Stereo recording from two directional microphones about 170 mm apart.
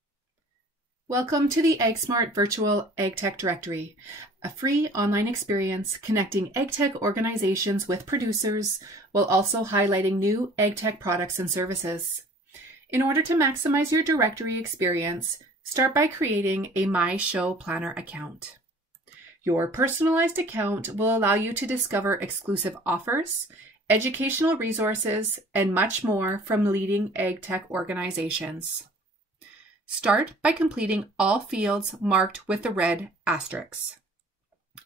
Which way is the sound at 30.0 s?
5° right (ahead or behind).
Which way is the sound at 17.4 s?
5° right (ahead or behind).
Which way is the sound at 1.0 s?
20° right (ahead or behind).